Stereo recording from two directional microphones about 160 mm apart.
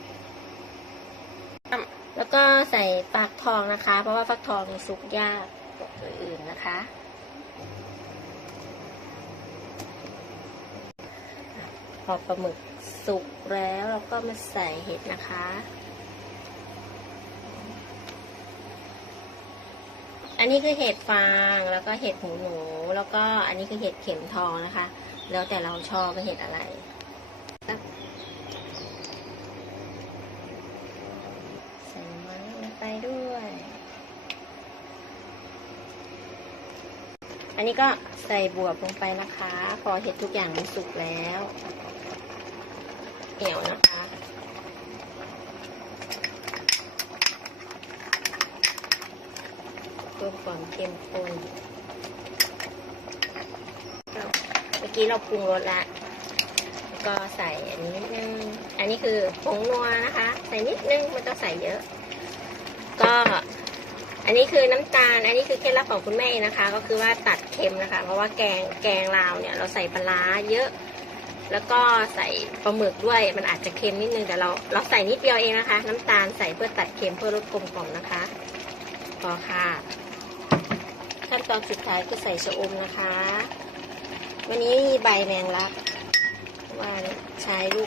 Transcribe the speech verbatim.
แล้วก็ใส่ฟักทองนะคะเพราะว่าฟักทองสุกยากกว่าตัวอื่นนะคะพอปลาหมึกสุกแล้วเราก็มาใส่เห็ดนะคะอันนี้คือเห็ดฟางแล้วก็เห็ดหูหนูแล้วก็อันนี้คือเห็ดเข็มทองนะคะแล้วแต่เราชอบเป็นเห็ดอะไรใส่มันลงไปด้วยอันนี้ก็ใส่บวบลงไปนะคะพอเห็ดทุกอย่างมันสุกแล้วเหนียวนะคะเพิ่มความเข้มข้นเมื่อกี้เราปรุงรสแล้วแล้วก็ใส่อันนี้นิดนึงอันนี้คือผงนัวนะคะใส่นิดนึงไม่ต้องใส่เยอะก็อันนี้คือน้ำตาลอันนี้คือเคล็ดลับของคุณแม่นะคะก็คือว่าตัดเค็มนะคะเพราะว่าแกงแกงลาวเนี่ยเราใส่ปลาร้าเยอะแล้วก็ใส่ปลาหมึกด้วยมันอาจจะเค็มนิดนึงแต่เราเราใส่นิดเดียวเองนะคะน้ำตาลใส่เพื่อตัดเค็มเพื่อลดกลมกล่อมนะคะพอค่ะขั้นตอนสุดท้ายคือใส่ชะอมนะคะวันนี้มีใบแมงลักว่าใช้ลูก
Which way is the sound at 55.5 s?
15° left (ahead or behind).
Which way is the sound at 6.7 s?
15° left (ahead or behind).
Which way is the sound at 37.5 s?
15° left (ahead or behind).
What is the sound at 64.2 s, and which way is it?
Speech, 10° left (ahead or behind).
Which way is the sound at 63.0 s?
5° left (ahead or behind).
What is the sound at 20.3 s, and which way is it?
A woman's voice, 25° left (ahead or behind).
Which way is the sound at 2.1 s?
20° left (ahead or behind).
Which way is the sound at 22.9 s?
30° left (ahead or behind).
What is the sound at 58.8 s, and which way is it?
Speech, 10° left (ahead or behind).